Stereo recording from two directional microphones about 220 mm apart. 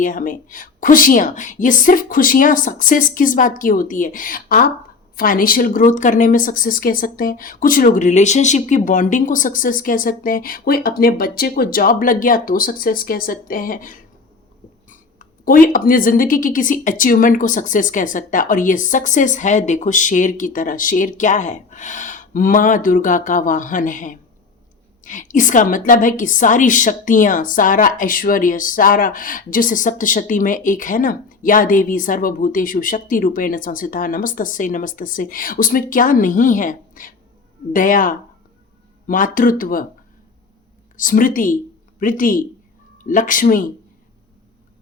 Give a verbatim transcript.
है हमें खुशियाँ। ये सिर्फ खुशियाँ, सक्सेस किस बात की होती है? आप फाइनेंशियल ग्रोथ करने में सक्सेस कह सकते हैं, कुछ लोग रिलेशनशिप की बॉन्डिंग को सक्सेस कह सकते हैं, कोई अपने बच्चे को जॉब लग गया तो सक्सेस कह सकते हैं, कोई अपनी ज़िंदगी की किसी अचीवमेंट को सक्सेस कह सकता है। और ये सक्सेस है, देखो शेर की तरह। शेर क्या है? माँ दुर्गा का वाहन है। इसका मतलब है कि सारी शक्तियाँ, सारा ऐश्वर्य, सारा, जैसे सप्तशती में एक है ना, या देवी सर्वभूतेषु शक्ति रूपेण संस्थिता नमस्तस्यै नमस्तस्यै, उसमें क्या नहीं है? दया, मातृत्व, स्मृति, प्रीति, लक्ष्मी,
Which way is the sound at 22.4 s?
40° left (ahead or behind).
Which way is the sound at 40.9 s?
40° left (ahead or behind).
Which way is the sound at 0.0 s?
35° left (ahead or behind).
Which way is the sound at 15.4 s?
40° left (ahead or behind).